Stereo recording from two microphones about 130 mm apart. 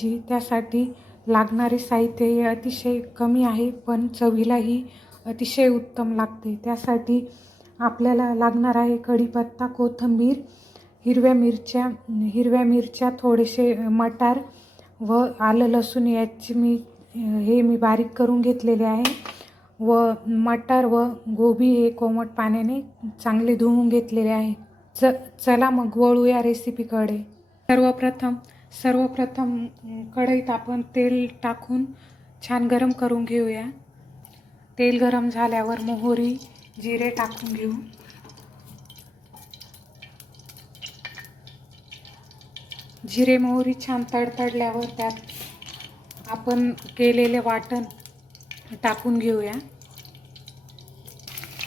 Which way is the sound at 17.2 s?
15° right (ahead or behind).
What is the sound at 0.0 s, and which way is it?
A woman's voice, centre (ahead or behind).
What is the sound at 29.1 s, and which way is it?
A woman's voice, 25° right (ahead or behind).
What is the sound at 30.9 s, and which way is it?
Speech, 15° right (ahead or behind).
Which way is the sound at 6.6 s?
15° right (ahead or behind).